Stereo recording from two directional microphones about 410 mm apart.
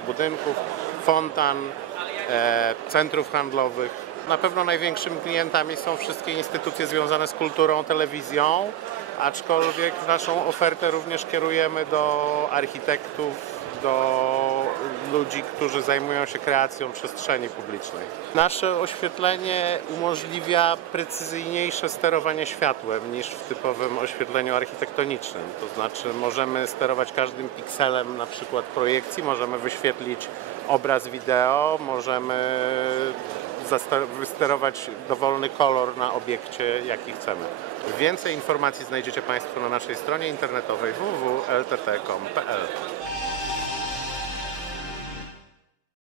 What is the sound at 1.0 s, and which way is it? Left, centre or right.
Speech, centre.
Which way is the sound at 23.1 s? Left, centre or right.
Centre.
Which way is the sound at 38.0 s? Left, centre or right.
Left.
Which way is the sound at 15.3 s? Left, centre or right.
Centre.